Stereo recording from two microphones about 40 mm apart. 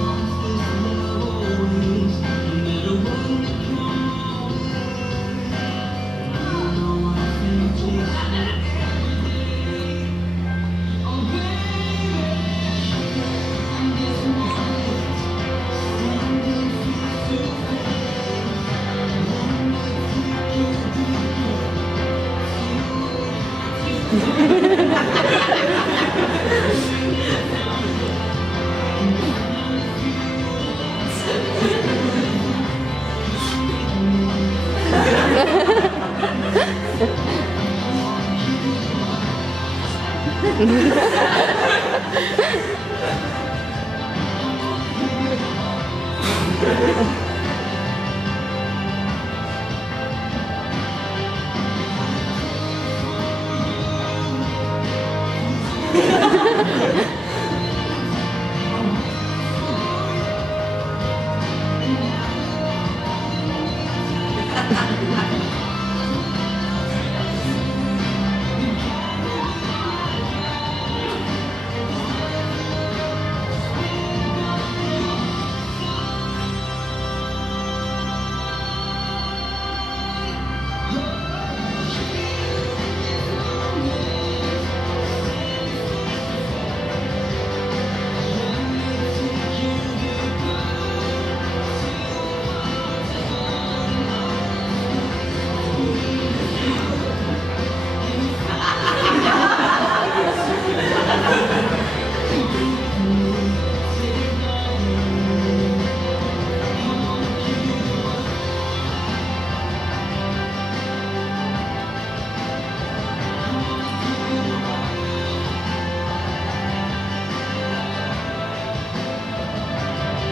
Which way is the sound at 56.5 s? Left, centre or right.
Centre.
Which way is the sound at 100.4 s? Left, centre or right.
Centre.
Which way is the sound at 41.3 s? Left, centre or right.
Centre.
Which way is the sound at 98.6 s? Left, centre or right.
Centre.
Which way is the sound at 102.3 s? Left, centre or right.
Centre.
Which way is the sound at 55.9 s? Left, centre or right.
Centre.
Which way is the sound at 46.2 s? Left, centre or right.
Centre.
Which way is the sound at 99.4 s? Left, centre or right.
Centre.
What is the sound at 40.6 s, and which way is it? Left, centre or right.
Speech, centre.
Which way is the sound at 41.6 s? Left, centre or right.
Centre.